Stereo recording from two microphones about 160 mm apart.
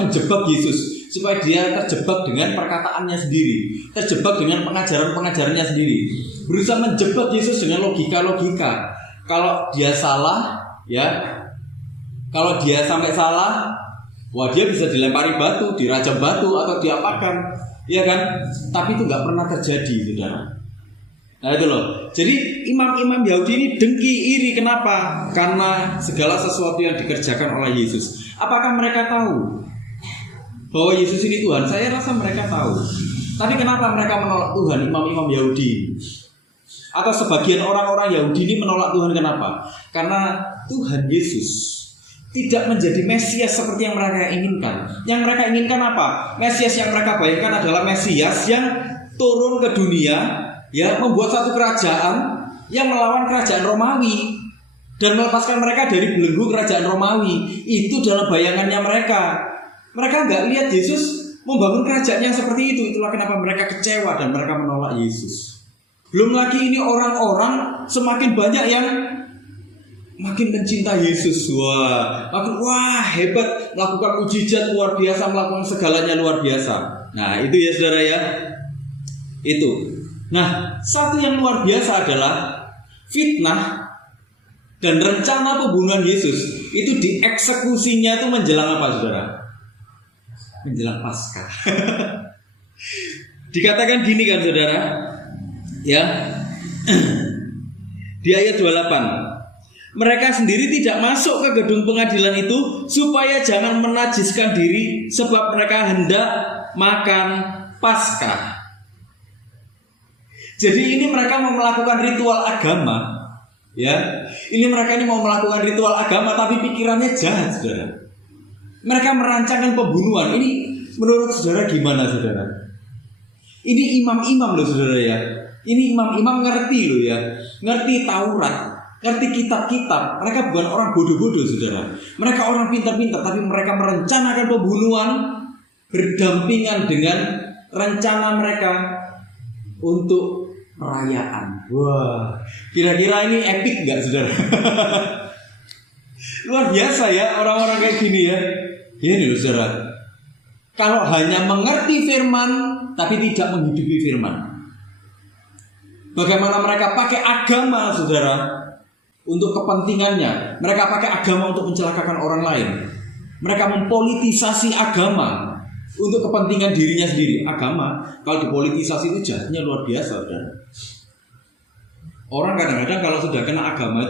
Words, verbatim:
Terjebak Yesus, supaya dia terjebak dengan perkataannya sendiri, terjebak dengan pengajaran-pengajarannya sendiri, berusaha menjebak Yesus dengan logika-logika. Kalau dia salah, ya, kalau dia sampai salah, wah dia bisa dilempari batu, dirajam batu atau diapakan, ya kan? Tapi itu nggak pernah terjadi, saudara. Nah itu loh. Jadi imam-imam Yahudi ini dengki, iri. Kenapa? Karena segala sesuatu yang dikerjakan oleh Yesus. Apakah mereka tahu bahwa Yesus ini Tuhan? Saya rasa mereka tahu. Tapi kenapa mereka menolak Tuhan, imam-imam Yahudi? Atau sebagian orang-orang Yahudi ini menolak Tuhan, kenapa? Karena Tuhan Yesus tidak menjadi Mesias seperti yang mereka inginkan. Yang mereka inginkan apa? Mesias yang mereka bayangkan adalah Mesias yang turun ke dunia, ya, membuat satu kerajaan yang melawan kerajaan Romawi dan melepaskan mereka dari belenggu kerajaan Romawi. Itu dalam bayangannya mereka. Mereka nggak lihat Yesus membangun kerajaan yang seperti itu. Itulah kenapa mereka kecewa dan mereka menolak Yesus. Belum lagi ini orang-orang semakin banyak yang makin mencinta Yesus. Wah, makin wah hebat, melakukan mujizat luar biasa, melakukan segalanya luar biasa. Nah itu ya saudara ya. Itu. Nah satu yang luar biasa adalah fitnah dan rencana pembunuhan Yesus itu dieksekusinya itu menjelang apa saudara? Menjelang Paskah. Dikatakan gini kan saudara, ya, di ayat dua puluh delapan, mereka sendiri tidak masuk ke gedung pengadilan itu supaya jangan menajiskan diri, sebab mereka hendak makan Paskah. Jadi ini mereka mau melakukan ritual agama, ya. Ini mereka ini mau melakukan ritual agama, tapi pikirannya jahat saudara. Mereka merancangkan pembunuhan. Ini menurut saudara gimana saudara? Ini imam-imam loh saudara ya. Ini imam-imam ngerti loh ya. Ngerti Taurat, ngerti kitab-kitab. Mereka bukan orang bodoh-bodoh saudara. Mereka orang pintar-pintar, tapi mereka merencanakan pembunuhan berdampingan dengan rencana mereka untuk perayaan. Wah, kira-kira ini epic gak saudara? Luar biasa ya orang-orang kayak gini ya. Ini loh saudara, kalau hanya mengerti firman tapi tidak menghidupi firman, bagaimana mereka pakai agama saudara untuk kepentingannya. Mereka pakai agama untuk mencelakakan orang lain. Mereka mempolitisasi agama untuk kepentingan dirinya sendiri. Agama kalau dipolitisasi itu jahatnya luar biasa saudara. Orang kadang-kadang kalau sudah kena agama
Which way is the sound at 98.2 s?
45° left (ahead or behind).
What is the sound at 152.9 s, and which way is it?
A man's voice, 35° left (ahead or behind).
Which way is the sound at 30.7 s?
40° left (ahead or behind).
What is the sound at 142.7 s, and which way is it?
A man's voice, 35° left (ahead or behind).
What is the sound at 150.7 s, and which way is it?
A man's voice, 35° left (ahead or behind).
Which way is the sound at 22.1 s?
35° left (ahead or behind).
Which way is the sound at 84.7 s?
40° left (ahead or behind).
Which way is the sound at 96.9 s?
45° left (ahead or behind).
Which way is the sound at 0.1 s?
30° left (ahead or behind).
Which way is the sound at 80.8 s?
40° left (ahead or behind).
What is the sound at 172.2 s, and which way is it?
A man's voice, 40° left (ahead or behind).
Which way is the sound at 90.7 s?
40° left (ahead or behind).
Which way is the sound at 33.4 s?
35° left (ahead or behind).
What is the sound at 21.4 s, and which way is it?
A man's voice, 35° left (ahead or behind).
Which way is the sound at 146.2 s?
40° left (ahead or behind).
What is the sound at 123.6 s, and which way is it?
A man's voice, 35° left (ahead or behind).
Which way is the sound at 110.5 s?
35° left (ahead or behind).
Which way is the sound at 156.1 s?
35° left (ahead or behind).